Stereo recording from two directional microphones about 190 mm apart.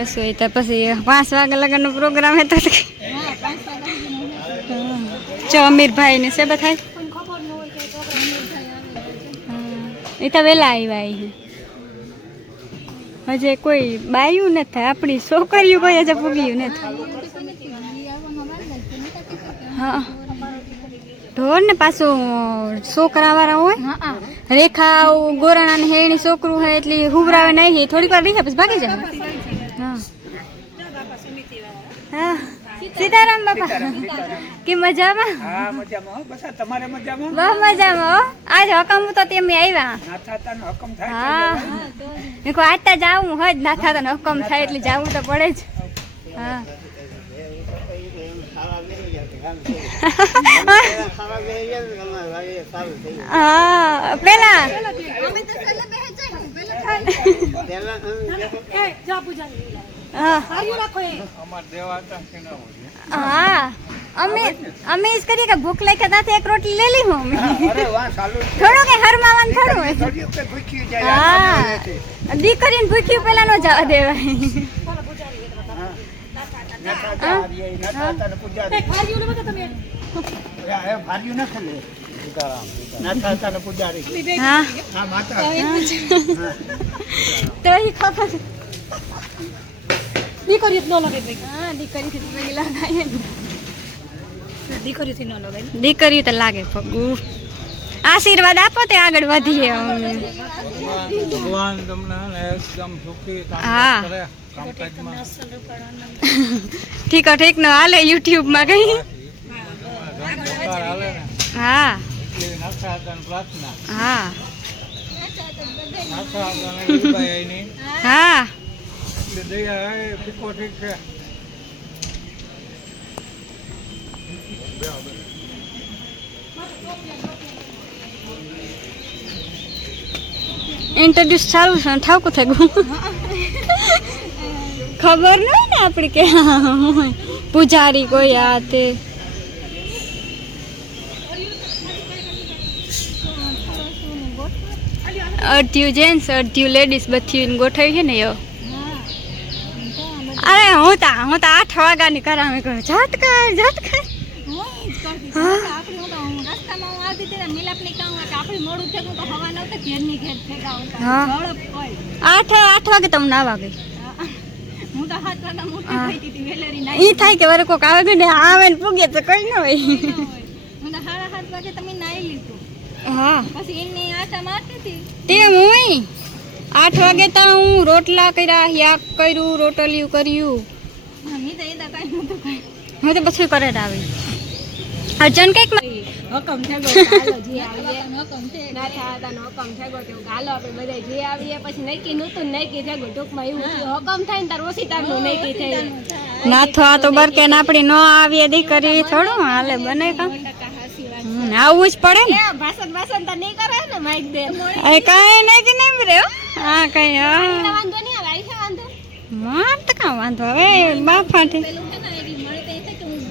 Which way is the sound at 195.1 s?
30° left (ahead or behind).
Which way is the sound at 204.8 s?
30° right (ahead or behind).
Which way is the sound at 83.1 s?
5° right (ahead or behind).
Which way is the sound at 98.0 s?
5° right (ahead or behind).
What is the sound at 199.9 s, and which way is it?
Speech, 5° right (ahead or behind).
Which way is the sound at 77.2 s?
15° right (ahead or behind).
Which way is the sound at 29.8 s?
10° right (ahead or behind).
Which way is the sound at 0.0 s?
30° right (ahead or behind).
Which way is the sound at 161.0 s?
15° right (ahead or behind).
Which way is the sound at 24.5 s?
20° right (ahead or behind).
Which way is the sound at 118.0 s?
Centre (ahead or behind).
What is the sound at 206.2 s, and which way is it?
A child's voice, 15° right (ahead or behind).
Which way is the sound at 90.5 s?
25° right (ahead or behind).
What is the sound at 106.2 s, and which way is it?
Speech, 15° right (ahead or behind).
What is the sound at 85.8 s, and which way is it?
A woman's voice, 60° right (ahead or behind).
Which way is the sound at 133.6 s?
20° right (ahead or behind).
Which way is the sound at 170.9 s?
10° right (ahead or behind).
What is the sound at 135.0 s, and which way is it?
A woman's voice, 35° right (ahead or behind).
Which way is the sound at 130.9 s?
25° right (ahead or behind).